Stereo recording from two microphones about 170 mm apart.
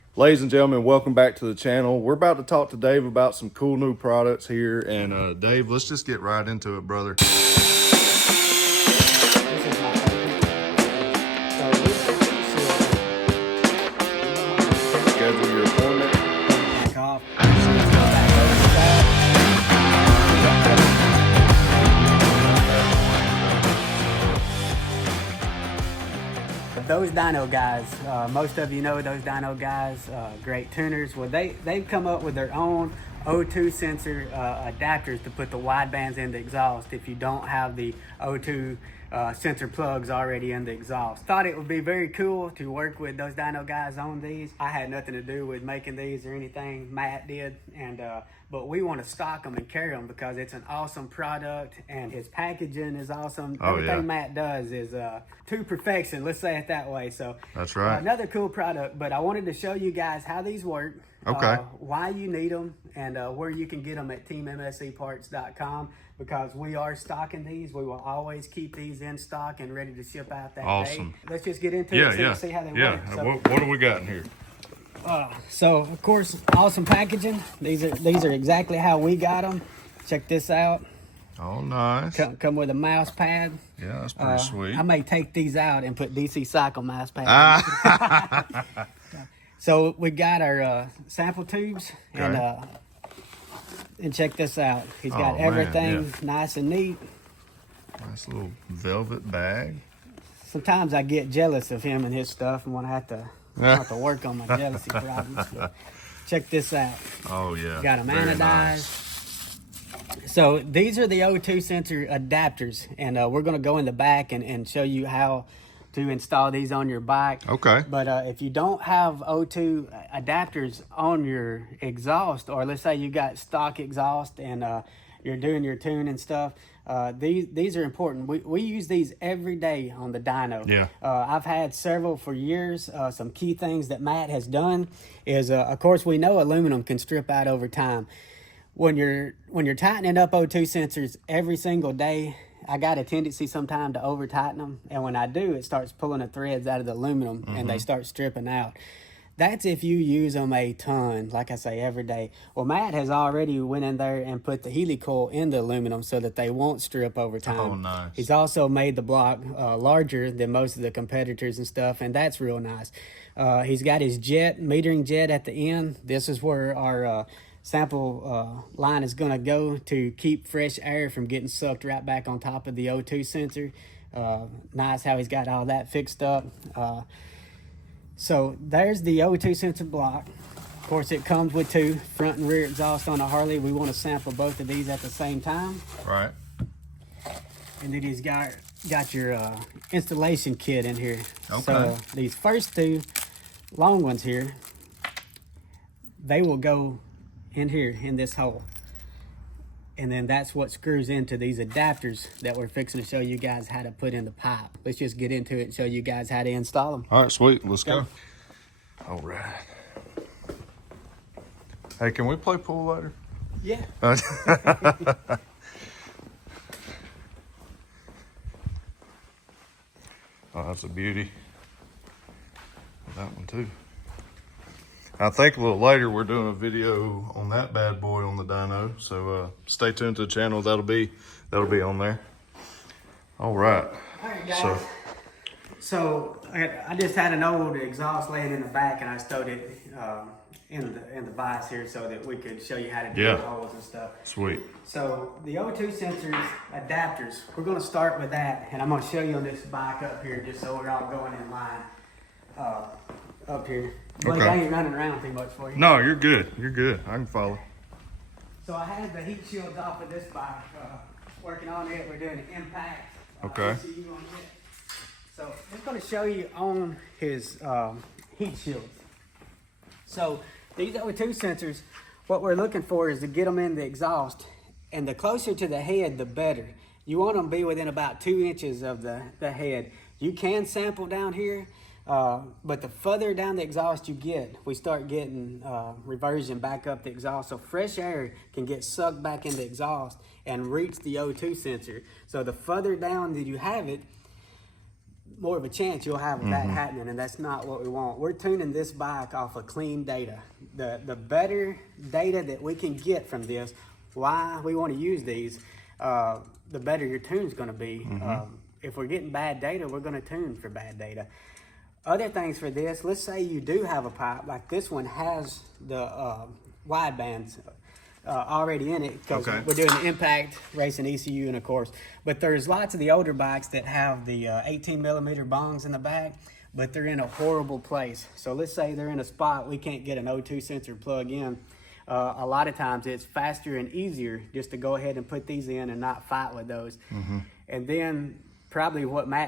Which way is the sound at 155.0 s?
35° right (ahead or behind).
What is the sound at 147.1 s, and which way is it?
Speech, 35° right (ahead or behind).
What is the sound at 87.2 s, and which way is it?
Speech, 25° right (ahead or behind).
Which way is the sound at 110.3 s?
60° right (ahead or behind).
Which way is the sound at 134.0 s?
35° right (ahead or behind).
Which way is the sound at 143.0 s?
Centre (ahead or behind).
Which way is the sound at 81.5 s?
5° right (ahead or behind).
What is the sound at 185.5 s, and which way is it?
Speech, centre (ahead or behind).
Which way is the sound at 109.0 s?
30° right (ahead or behind).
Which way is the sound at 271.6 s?
5° right (ahead or behind).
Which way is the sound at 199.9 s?
90° right.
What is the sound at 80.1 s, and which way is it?
Speech, 55° right (ahead or behind).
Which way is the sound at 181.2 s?
45° right (ahead or behind).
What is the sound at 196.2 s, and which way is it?
Speech, 65° right (ahead or behind).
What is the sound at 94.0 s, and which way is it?
Speech, 55° right (ahead or behind).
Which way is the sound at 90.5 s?
70° right (ahead or behind).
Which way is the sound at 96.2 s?
45° right (ahead or behind).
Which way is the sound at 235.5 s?
Centre (ahead or behind).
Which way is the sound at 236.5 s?
Centre (ahead or behind).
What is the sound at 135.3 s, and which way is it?
Speech, 55° right (ahead or behind).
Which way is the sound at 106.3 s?
55° right (ahead or behind).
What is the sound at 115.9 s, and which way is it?
Speech, 10° right (ahead or behind).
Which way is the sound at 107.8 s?
75° right (ahead or behind).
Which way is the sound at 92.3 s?
45° right (ahead or behind).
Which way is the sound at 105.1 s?
15° right (ahead or behind).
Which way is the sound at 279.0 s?
10° right (ahead or behind).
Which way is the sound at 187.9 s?
70° right (ahead or behind).